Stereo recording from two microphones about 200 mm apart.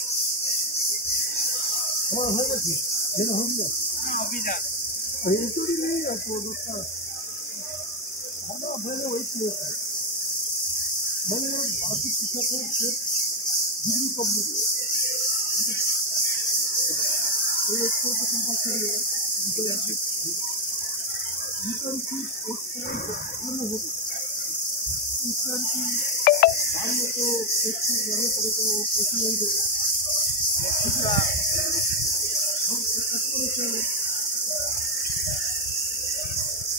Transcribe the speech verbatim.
আমার হয়ে গেছে যেন হবে না না হবে না এই চুরি নেই আর তো দোস্তা আমরা ভালো হইছে মানে বাকি কিছু করতে ডিগ্রি কমপ্লিট এই একটু তো কম্পালসারি দিতে আছে নিকন কি একটা কোনো হবে इंसान की भाई तो एक चीज जरूर करे तो कैसे नहीं देगा दूसरा हम कस्टमर से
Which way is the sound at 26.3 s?
50° left (ahead or behind).